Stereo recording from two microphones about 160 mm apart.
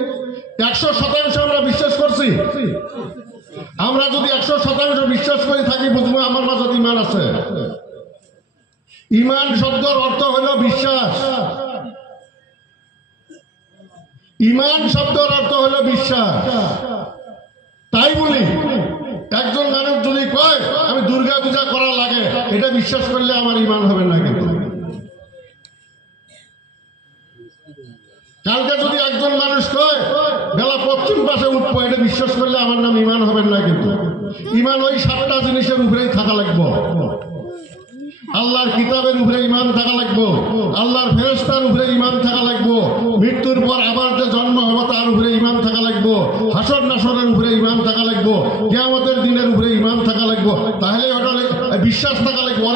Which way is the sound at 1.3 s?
20° right (ahead or behind).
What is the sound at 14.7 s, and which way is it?
A man's voice, 20° right (ahead or behind).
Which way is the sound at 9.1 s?
20° right (ahead or behind).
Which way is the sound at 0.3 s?
15° right (ahead or behind).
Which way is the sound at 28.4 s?
20° right (ahead or behind).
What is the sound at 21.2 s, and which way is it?
A man's voice, 20° right (ahead or behind).